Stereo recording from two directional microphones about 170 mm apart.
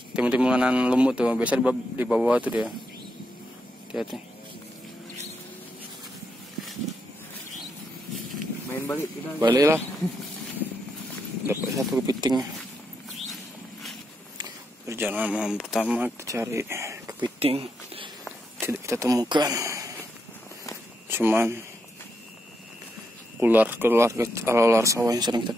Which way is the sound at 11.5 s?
15° right (ahead or behind).